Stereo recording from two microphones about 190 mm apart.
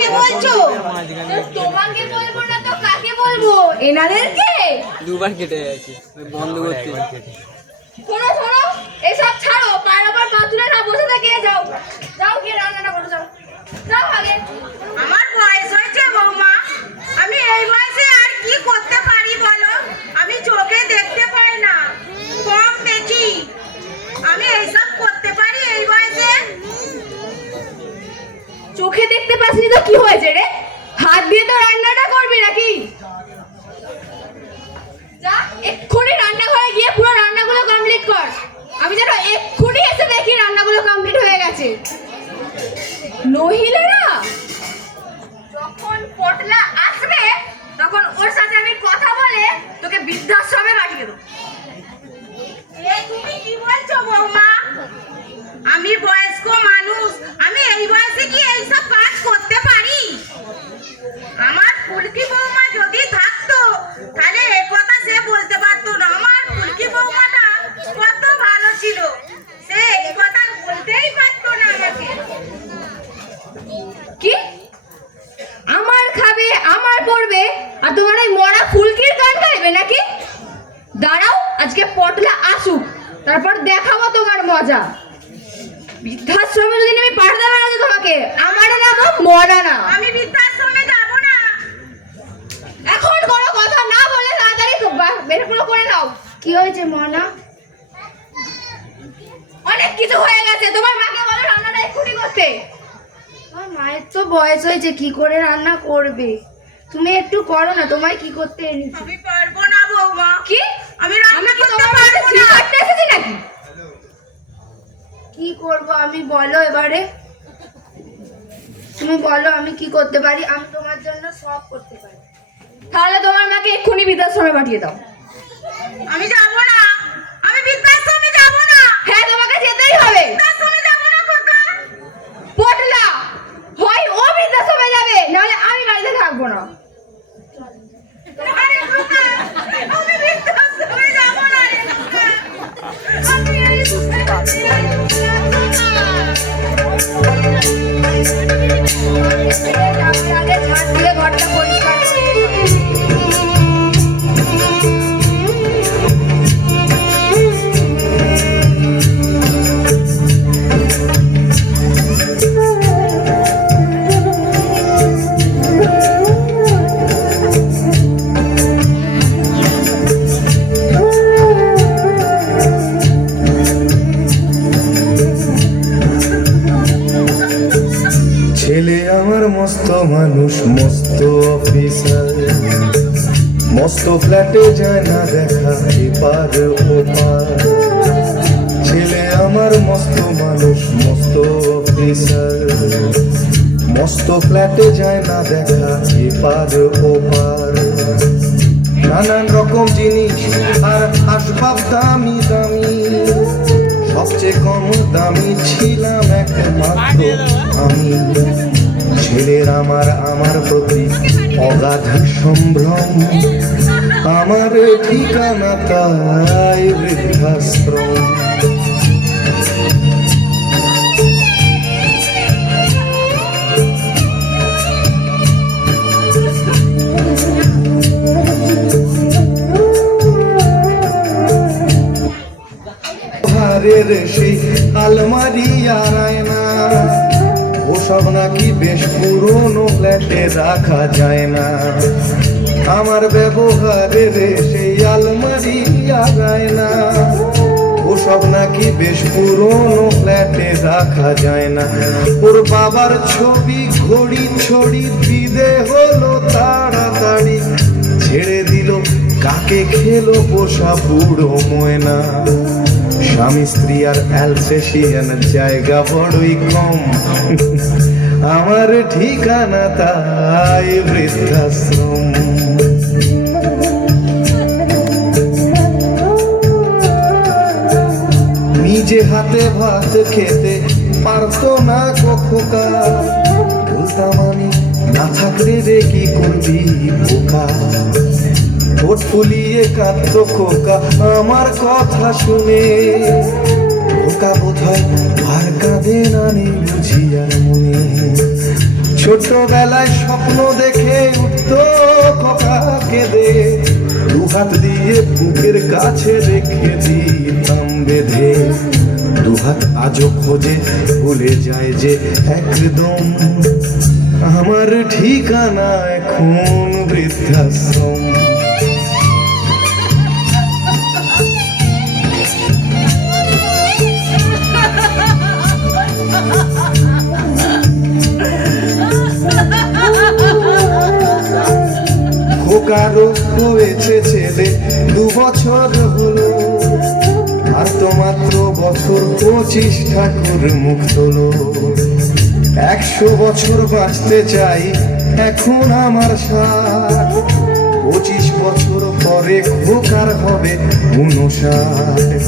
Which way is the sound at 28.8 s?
50° left (ahead or behind).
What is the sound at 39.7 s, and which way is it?
A woman's voice, 45° left (ahead or behind).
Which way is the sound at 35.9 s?
45° left (ahead or behind).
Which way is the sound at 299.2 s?
50° left (ahead or behind).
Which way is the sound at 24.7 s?
55° left (ahead or behind).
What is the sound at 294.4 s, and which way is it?
Music, 45° left (ahead or behind).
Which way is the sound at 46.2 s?
50° left (ahead or behind).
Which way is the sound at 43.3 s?
50° left (ahead or behind).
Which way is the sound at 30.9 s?
45° left (ahead or behind).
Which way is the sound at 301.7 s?
45° left (ahead or behind).